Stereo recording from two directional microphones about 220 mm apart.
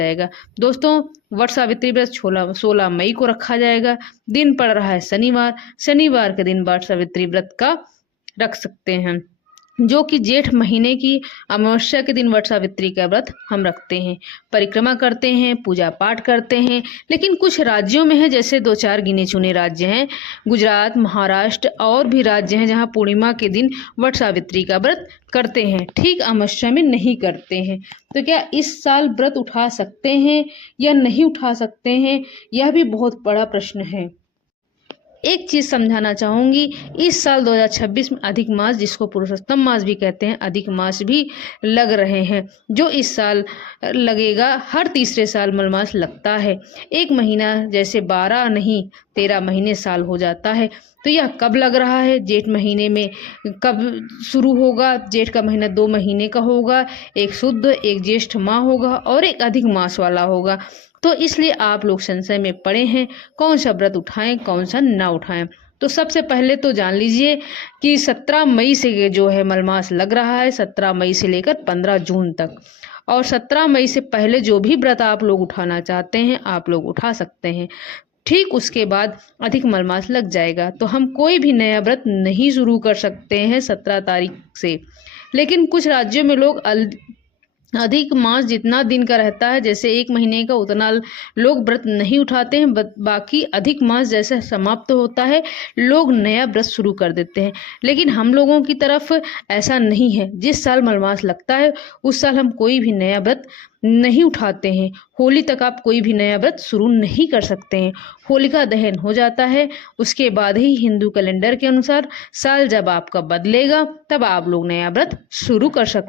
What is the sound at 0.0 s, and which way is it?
A woman's voice, 45° left (ahead or behind).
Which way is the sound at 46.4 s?
40° left (ahead or behind).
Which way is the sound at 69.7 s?
40° left (ahead or behind).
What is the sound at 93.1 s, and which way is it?
A woman's voice, 40° left (ahead or behind).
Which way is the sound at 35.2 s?
40° left (ahead or behind).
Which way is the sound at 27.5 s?
40° left (ahead or behind).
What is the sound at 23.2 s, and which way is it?
Speech, 50° left (ahead or behind).